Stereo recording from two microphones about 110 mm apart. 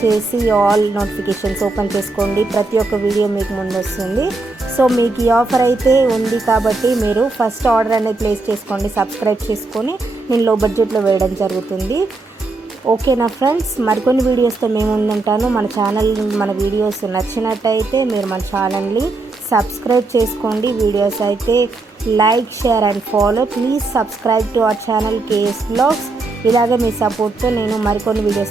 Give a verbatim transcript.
చేసి all notifications open చేసుకోండి. ప్రతి ఒక్క వీడియో మీకు ముందు వస్తుంది. సో మీకు ఈ ఆఫర్ అయితే ఉంది కాబట్టి మీరు ఫస్ట్ ఆర్డర్ అనేది ప్లేస్ చేసుకోండి. సబ్స్క్రైబ్ చేసుకొని నేను లో బడ్జెట్లో వేయడం జరుగుతుంది. ఓకేనా ఫ్రెండ్స్, మరికొన్ని వీడియోస్తో మేము ముందుంటాను. మన ఛానల్ మన వీడియోస్ నచ్చినట్టయితే మీరు మన ఛానల్ని సబ్స్క్రైబ్ చేసుకోండి. వీడియోస్ అయితే like, share and follow. Please subscribe to our channel KS vlogs. ఇలాగే మీ సపోర్ట్తో నేను మరికొన్ని వీడియోస్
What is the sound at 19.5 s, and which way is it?
Speech, 30° right (ahead or behind).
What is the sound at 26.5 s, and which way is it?
Speech, 30° right (ahead or behind).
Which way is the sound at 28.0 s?
Centre (ahead or behind).